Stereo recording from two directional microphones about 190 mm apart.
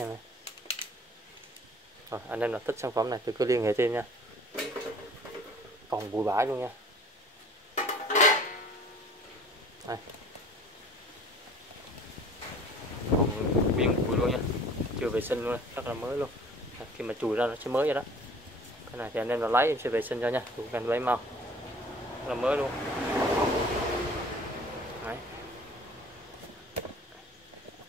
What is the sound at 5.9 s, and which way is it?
Speech, 15° right (ahead or behind).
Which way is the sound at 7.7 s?
40° left (ahead or behind).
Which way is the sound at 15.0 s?
10° right (ahead or behind).